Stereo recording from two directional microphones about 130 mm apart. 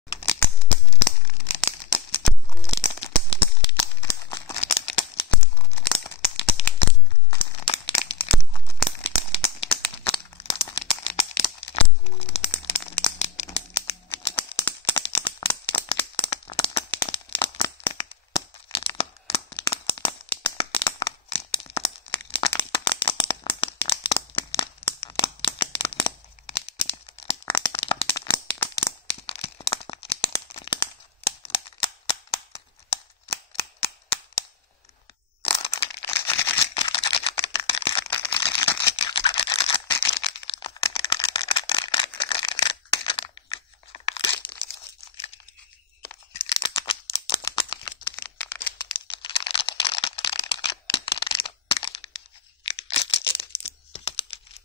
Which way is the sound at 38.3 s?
40° left (ahead or behind).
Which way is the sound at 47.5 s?
40° left (ahead or behind).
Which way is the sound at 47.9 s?
20° left (ahead or behind).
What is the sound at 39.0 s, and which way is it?
Camera, 45° left (ahead or behind).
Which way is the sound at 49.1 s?
40° left (ahead or behind).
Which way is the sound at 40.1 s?
45° left (ahead or behind).